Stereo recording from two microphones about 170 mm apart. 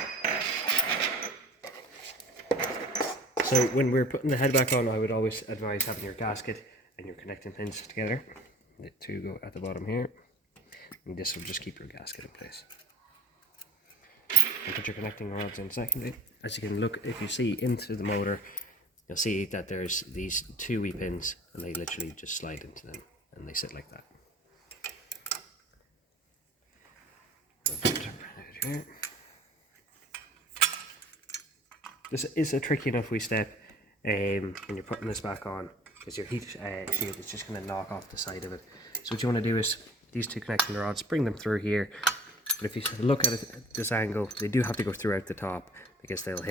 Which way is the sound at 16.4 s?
90° left.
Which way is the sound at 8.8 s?
65° left (ahead or behind).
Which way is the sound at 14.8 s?
50° left (ahead or behind).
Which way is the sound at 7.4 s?
50° left (ahead or behind).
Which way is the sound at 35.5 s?
20° left (ahead or behind).